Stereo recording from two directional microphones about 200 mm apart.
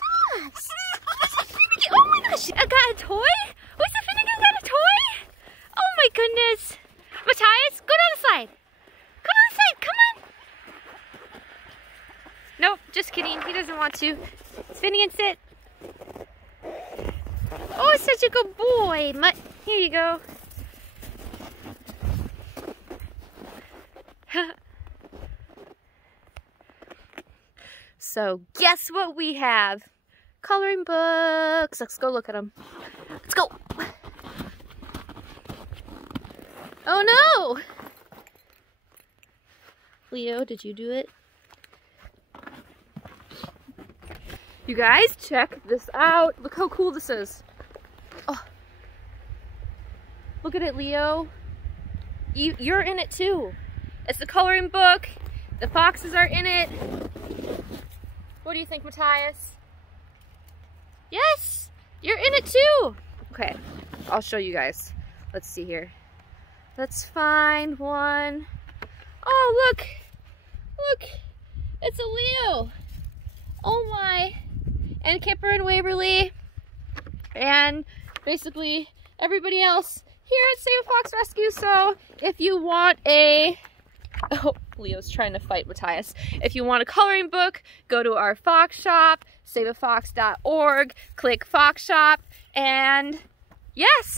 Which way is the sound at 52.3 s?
10° left (ahead or behind).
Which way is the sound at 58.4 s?
15° right (ahead or behind).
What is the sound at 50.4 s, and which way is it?
A woman's voice, 10° left (ahead or behind).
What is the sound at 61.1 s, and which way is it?
A woman's voice, centre (ahead or behind).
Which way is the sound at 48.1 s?
15° left (ahead or behind).